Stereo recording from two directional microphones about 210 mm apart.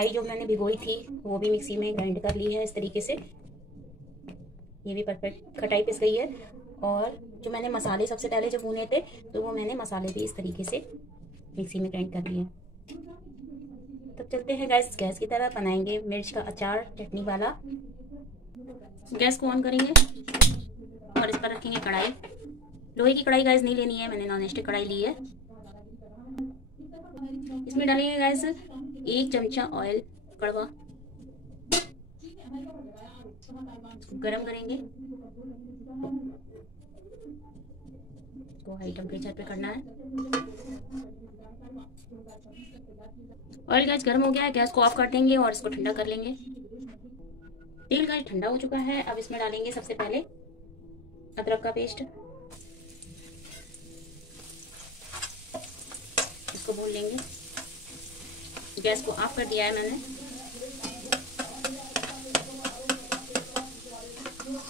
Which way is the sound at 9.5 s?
15° left (ahead or behind).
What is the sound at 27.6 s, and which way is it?
A woman's voice, 50° left (ahead or behind).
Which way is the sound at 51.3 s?
50° left (ahead or behind).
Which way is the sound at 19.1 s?
50° left (ahead or behind).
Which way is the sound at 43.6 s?
50° left (ahead or behind).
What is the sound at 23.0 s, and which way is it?
A woman's voice, 50° left (ahead or behind).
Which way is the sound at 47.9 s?
50° left (ahead or behind).